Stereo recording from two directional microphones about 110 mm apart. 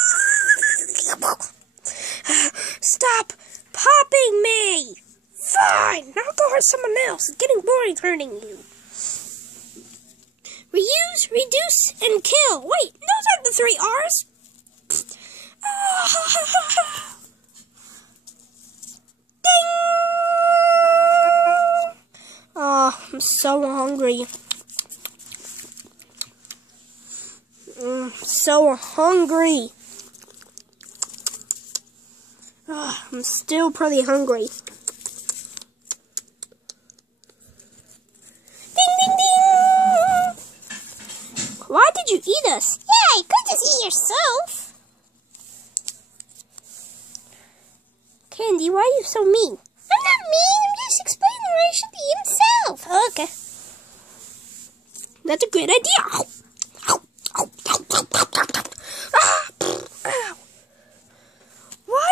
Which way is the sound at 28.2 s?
15° right (ahead or behind).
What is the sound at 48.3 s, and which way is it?
Speech, 10° right (ahead or behind).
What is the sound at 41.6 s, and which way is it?
Speech, 10° right (ahead or behind).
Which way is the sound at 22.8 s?
15° right (ahead or behind).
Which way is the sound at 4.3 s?
10° left (ahead or behind).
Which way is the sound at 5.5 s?
10° right (ahead or behind).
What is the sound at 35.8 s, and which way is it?
Typing, 35° right (ahead or behind).